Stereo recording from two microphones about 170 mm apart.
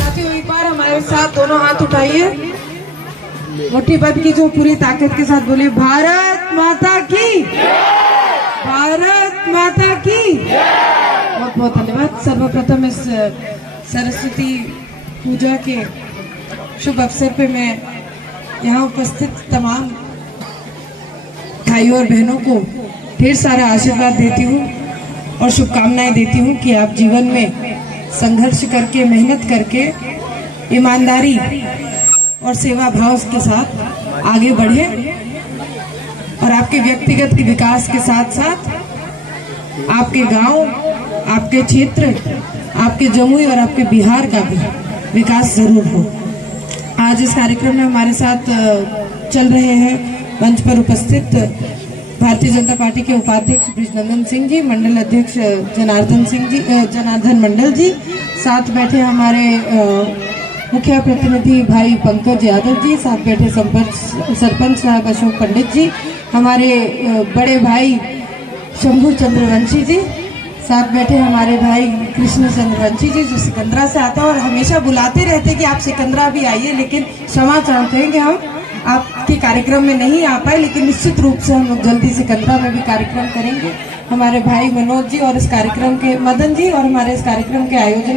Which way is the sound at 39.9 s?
50° left (ahead or behind).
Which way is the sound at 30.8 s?
50° left (ahead or behind).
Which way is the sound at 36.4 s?
50° left (ahead or behind).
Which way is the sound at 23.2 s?
55° left (ahead or behind).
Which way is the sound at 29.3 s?
45° left (ahead or behind).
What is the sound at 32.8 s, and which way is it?
A woman's voice, 45° left (ahead or behind).